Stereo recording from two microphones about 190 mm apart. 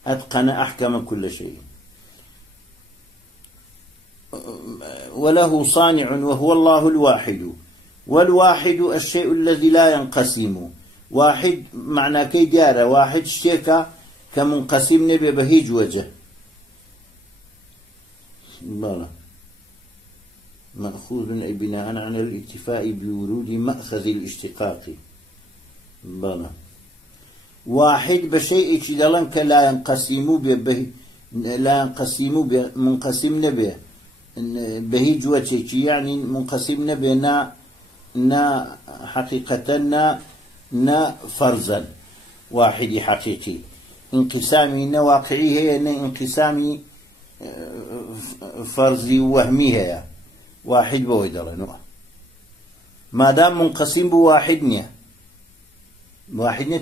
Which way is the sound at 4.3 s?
25° left (ahead or behind).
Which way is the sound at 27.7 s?
25° left (ahead or behind).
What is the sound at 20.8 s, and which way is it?
Speech, 25° left (ahead or behind).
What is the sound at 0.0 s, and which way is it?
A man's voice, 20° left (ahead or behind).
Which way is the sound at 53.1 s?
20° left (ahead or behind).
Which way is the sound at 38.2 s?
25° left (ahead or behind).